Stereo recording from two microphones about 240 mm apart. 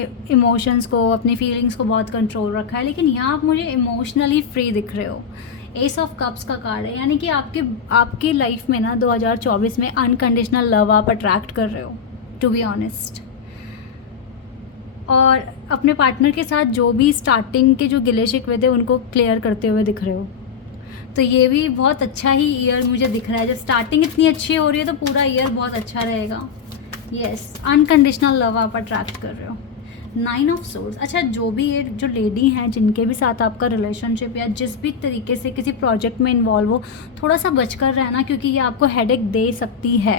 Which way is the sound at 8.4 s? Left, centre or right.
Left.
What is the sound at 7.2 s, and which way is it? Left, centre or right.
Speech, left.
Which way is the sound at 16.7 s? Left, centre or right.
Left.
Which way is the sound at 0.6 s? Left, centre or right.
Left.